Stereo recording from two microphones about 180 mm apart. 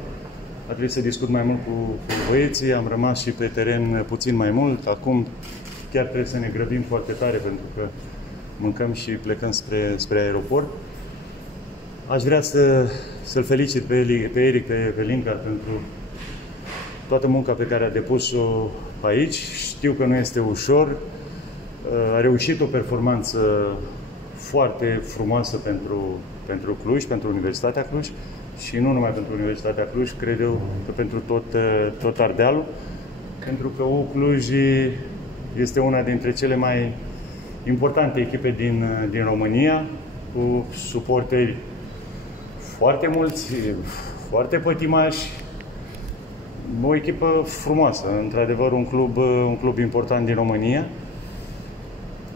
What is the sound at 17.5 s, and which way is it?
Speech, 60° left (ahead or behind).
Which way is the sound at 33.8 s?
65° left (ahead or behind).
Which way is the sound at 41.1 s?
60° left (ahead or behind).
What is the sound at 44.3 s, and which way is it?
Speech, 60° left (ahead or behind).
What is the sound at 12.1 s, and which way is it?
A man's voice, 65° left (ahead or behind).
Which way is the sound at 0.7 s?
65° left (ahead or behind).